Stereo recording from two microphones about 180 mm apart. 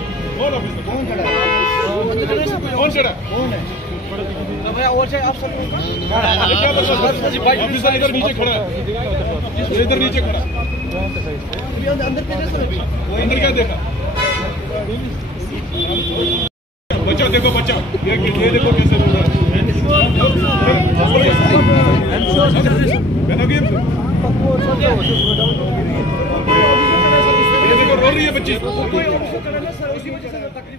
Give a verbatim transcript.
कौन ऑफिस में कौन खड़ा है? कौन खड़ा कौन है? तो भैया और से अफसर क्या बता ऑफिसर इधर नीचे खड़ा है, इधर नीचे खड़ा अंदर अंदर क्या देखा? बच्चा देखो बच्चा, ये ये देखो कैसे बोल रहा है। ये देखो रो रही है बच्ची।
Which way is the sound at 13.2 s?
65° left (ahead or behind).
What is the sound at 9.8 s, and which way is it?
Speech, 60° left (ahead or behind).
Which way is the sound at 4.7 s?
45° left (ahead or behind).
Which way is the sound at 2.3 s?
60° left (ahead or behind).